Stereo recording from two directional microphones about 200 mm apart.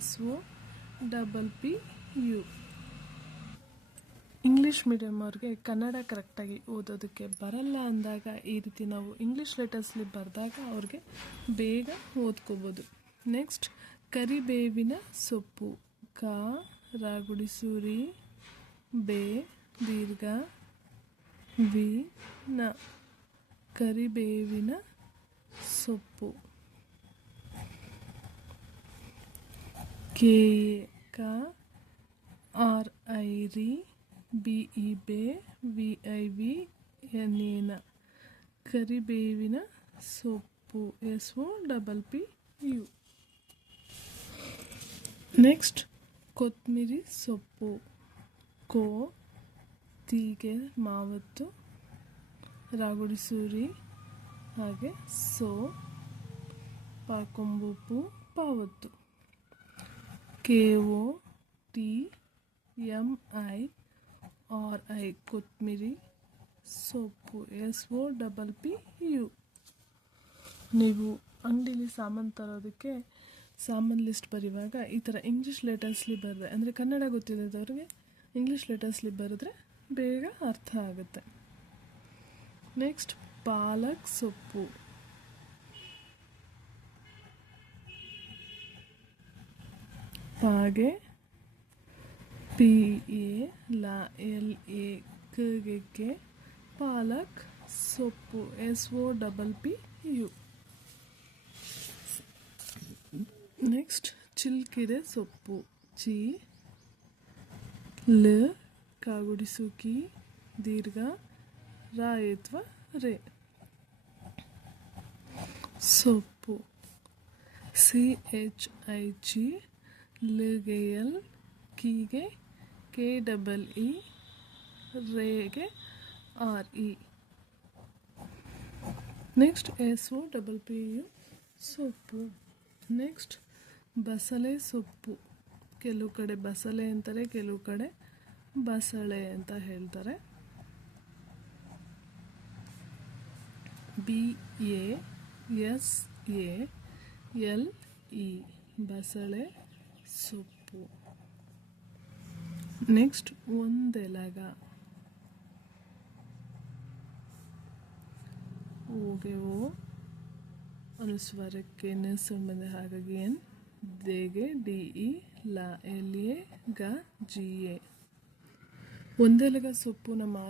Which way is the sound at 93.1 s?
45° right (ahead or behind).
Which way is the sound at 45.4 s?
45° right (ahead or behind).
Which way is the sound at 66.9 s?
45° right (ahead or behind).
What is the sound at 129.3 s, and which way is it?
Speech, 55° right (ahead or behind).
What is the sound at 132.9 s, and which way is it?
Speech, 55° right (ahead or behind).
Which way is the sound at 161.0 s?
55° right (ahead or behind).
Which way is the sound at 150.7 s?
55° right (ahead or behind).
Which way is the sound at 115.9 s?
55° right (ahead or behind).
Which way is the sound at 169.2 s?
50° right (ahead or behind).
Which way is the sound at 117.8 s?
55° right (ahead or behind).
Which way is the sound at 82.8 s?
45° right (ahead or behind).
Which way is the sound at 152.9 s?
55° right (ahead or behind).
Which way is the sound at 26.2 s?
50° right (ahead or behind).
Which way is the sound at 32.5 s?
45° right (ahead or behind).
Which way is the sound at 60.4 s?
45° right (ahead or behind).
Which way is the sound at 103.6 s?
45° right (ahead or behind).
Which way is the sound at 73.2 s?
40° right (ahead or behind).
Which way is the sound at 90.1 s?
45° right (ahead or behind).